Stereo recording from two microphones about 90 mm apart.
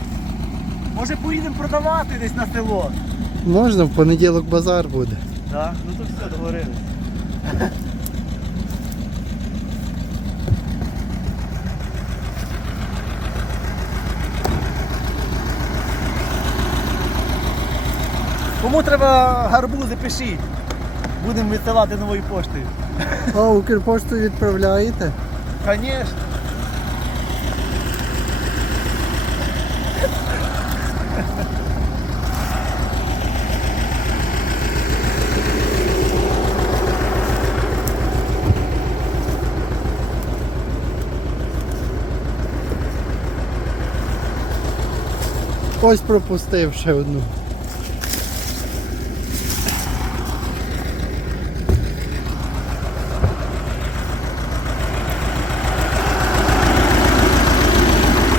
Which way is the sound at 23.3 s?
40° right (ahead or behind).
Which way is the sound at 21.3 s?
30° right (ahead or behind).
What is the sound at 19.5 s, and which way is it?
Speech, 10° right (ahead or behind).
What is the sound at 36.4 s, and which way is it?
Vehicle, 70° left (ahead or behind).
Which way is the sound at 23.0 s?
20° right (ahead or behind).